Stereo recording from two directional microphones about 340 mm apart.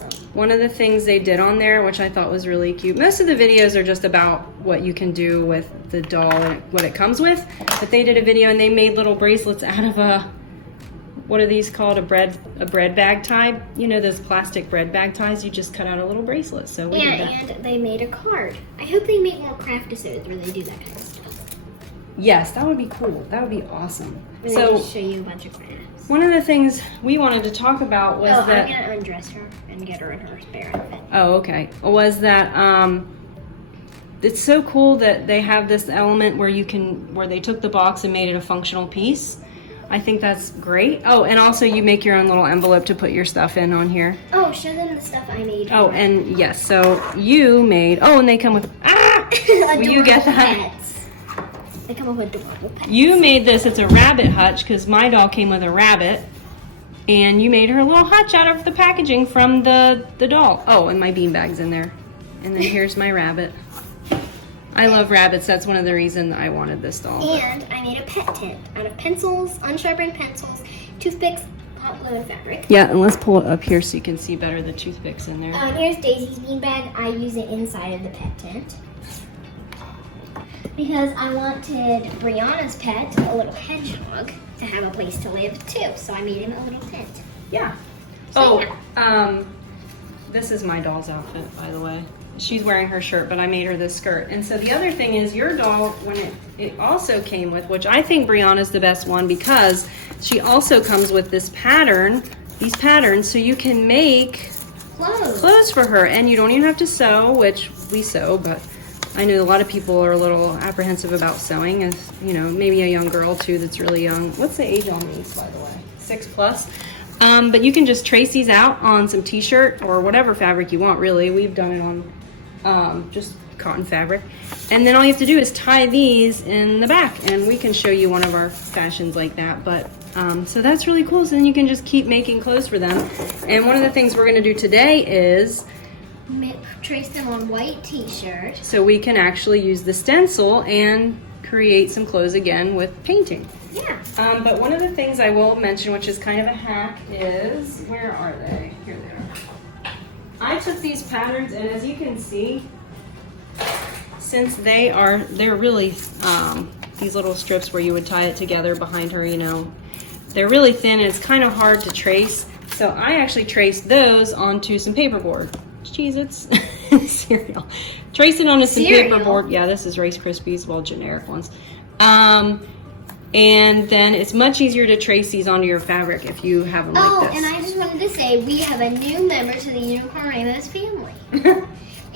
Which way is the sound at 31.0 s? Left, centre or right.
Left.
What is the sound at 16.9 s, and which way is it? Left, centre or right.
A child's voice, right.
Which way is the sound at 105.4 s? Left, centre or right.
Left.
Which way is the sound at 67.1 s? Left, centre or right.
Centre.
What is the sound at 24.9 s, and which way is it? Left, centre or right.
A woman's voice, right.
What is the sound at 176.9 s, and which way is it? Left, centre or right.
A child's voice, right.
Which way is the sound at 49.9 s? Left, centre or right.
Left.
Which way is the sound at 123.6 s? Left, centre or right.
Left.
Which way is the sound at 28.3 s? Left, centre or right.
Right.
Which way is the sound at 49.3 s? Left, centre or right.
Right.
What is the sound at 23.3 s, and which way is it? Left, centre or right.
A woman's voice, left.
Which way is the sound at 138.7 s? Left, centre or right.
Left.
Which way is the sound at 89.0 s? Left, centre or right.
Left.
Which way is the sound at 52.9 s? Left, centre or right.
Centre.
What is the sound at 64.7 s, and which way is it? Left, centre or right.
A woman's voice, left.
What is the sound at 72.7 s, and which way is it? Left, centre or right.
Speech, left.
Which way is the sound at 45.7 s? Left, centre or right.
Left.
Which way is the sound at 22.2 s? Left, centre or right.
Left.